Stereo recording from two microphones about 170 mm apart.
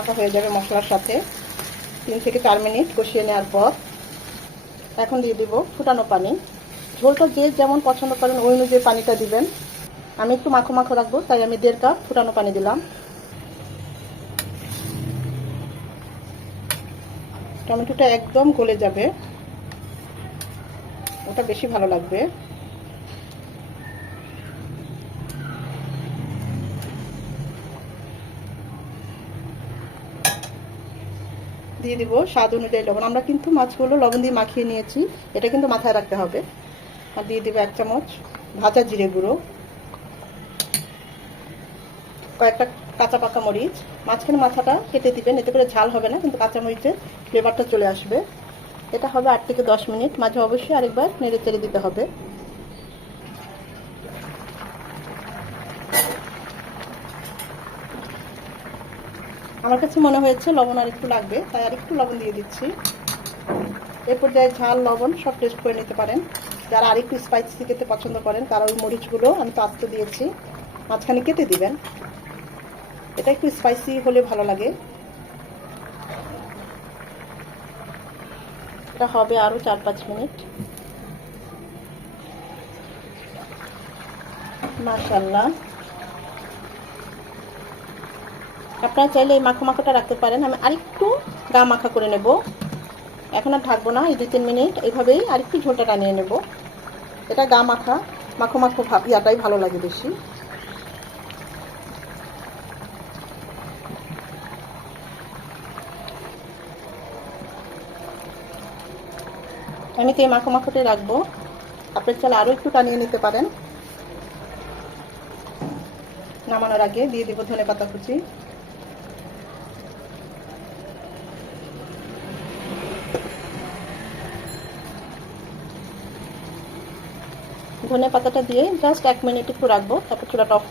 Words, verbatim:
হয়ে যাবে মশলার সাথে। তিন থেকে চার মিনিট কষিয়ে নেওয়ার পর এখন দিয়ে দিব ফুটানো পানি। ঝোলটা যে যেমন পছন্দ করেন ওই অনুযায়ী পানিটা দিবেন। আমি একটু মাখো মাখো রাখবো, তাই আমি দেড় কাপ ফুটানো পানি দিলাম। টমেটোটা একদম গলে যাবে, ওটা বেশি ভালো লাগবে। দিয়ে দিব স্বাদ অনুযায়ী লবণ। আমরা কিন্তু মাছগুলো লবণ দিয়ে মাখিয়ে নিয়েছি, এটা কিন্তু মাথায় রাখতে হবে। আর দিয়ে দিব এক চামচ ভাজা জিরে গুঁড়ো, কয়েকটা কাঁচা পাকা মরিচ। মাঝখানে মাথাটা কেটে দিবেন, এতে করে ঝাল হবে না, কিন্তু কাঁচা মরিচের ফ্লেভারটা চলে আসবে। এটা হবে আট থেকে দশ মিনিট। মাঝে অবশ্যই আরেকবার নেড়ে চেড়ে দিতে হবে। আমার কাছে মনে হয়েছে লবণ আর একটু লাগবে, তাই আর একটু লবণ দিয়ে দিচ্ছি। এই পর্যায়ে ঝাল লবণ সব টেস্ট করে নিতে পারেন। যারা আরেকটু স্পাইসি খেতে পছন্দ করেন তারা ওই মরিচগুলো আমি তো আস্তে দিয়েছি, মাঝখানে কেটে দিবেন। এটা একটু স্পাইসি হলে ভালো লাগে। এটা হবে আরো চার পাঁচ মিনিট। মাশাআল্লাহ, আপনারা চাইলে এই মাখো মাখাটা রাখতে পারেন। আমি আরেকটু গা মাখা করে নেব। এখন আর ঢাকবো না, এই দুই তিন মিনিট এইভাবেই আরেকটু ঝোলটা টানিয়ে নেব। এটা গা মাখা মাখো মাখো ভাব ইয়াটাই ভালো লাগে বেশি। আমি তো এই মাখো মাখোটাই রাখবো, আপনার চাইলে আরও একটু টানিয়ে নিতে পারেন। নামানোর আগে দিয়ে দিব ধনে পাতা কুচি। ধনে পাতাটা দিয়ে জাস্ট এক মিনিট একটু রাখবো, তারপর চুলাটা অফ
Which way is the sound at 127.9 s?
30° left (ahead or behind).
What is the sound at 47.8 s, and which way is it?
Speech, 25° left (ahead or behind).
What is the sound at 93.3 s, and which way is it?
Speech, 25° left (ahead or behind).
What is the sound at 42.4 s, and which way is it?
Speech, 30° left (ahead or behind).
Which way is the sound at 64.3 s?
45° left (ahead or behind).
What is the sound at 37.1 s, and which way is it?
A woman's voice, 40° left (ahead or behind).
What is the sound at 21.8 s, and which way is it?
A woman's voice, 45° left (ahead or behind).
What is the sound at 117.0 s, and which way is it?
Speech, 40° left (ahead or behind).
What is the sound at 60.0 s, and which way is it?
Speech, 35° left (ahead or behind).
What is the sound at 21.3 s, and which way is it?
A woman's voice, 45° left (ahead or behind).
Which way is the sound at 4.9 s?
30° left (ahead or behind).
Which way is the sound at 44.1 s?
45° left (ahead or behind).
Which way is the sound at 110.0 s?
30° left (ahead or behind).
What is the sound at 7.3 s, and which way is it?
Speech, 30° left (ahead or behind).